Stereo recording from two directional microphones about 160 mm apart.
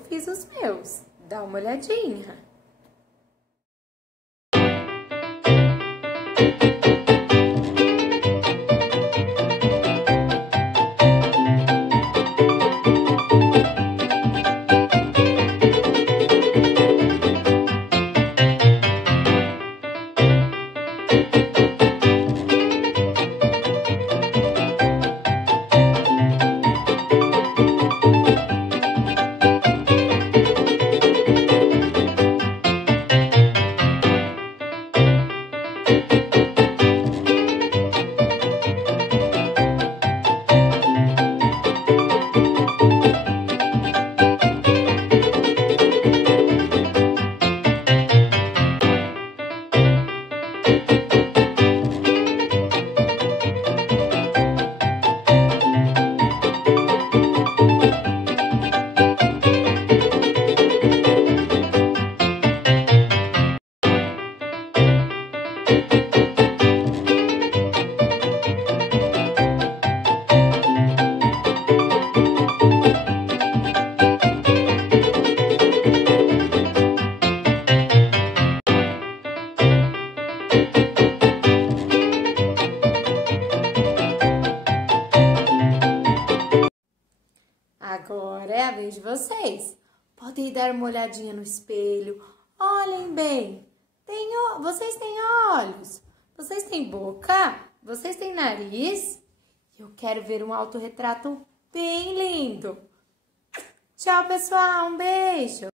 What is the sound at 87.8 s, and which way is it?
A woman's voice, 20° right (ahead or behind).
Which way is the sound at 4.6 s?
Centre (ahead or behind).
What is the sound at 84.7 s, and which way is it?
Music, centre (ahead or behind).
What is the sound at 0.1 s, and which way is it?
A woman's voice, 20° right (ahead or behind).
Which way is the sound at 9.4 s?
Centre (ahead or behind).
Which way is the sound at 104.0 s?
20° right (ahead or behind).